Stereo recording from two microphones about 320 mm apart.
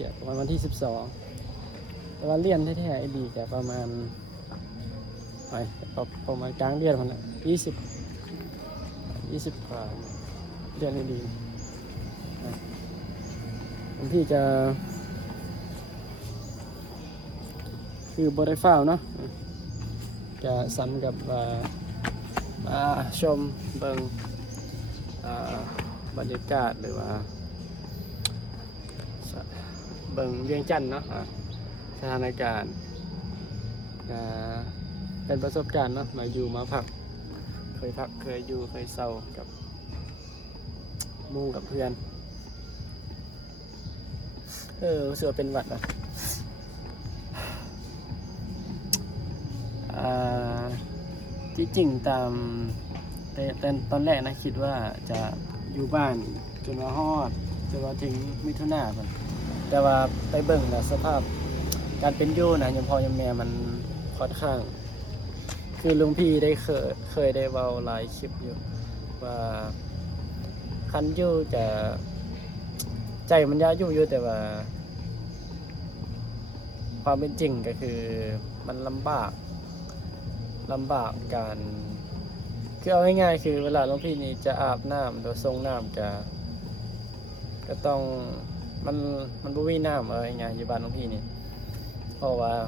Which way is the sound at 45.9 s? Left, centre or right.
Centre.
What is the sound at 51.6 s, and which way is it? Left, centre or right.
Speech, centre.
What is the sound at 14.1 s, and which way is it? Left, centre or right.
Speech, centre.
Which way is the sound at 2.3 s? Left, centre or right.
Centre.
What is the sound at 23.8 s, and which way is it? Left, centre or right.
Speech, centre.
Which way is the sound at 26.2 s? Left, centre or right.
Centre.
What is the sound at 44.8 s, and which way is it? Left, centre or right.
Speech, centre.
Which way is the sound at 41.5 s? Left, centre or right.
Centre.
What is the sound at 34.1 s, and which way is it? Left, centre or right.
Speech, centre.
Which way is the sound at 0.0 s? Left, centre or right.
Centre.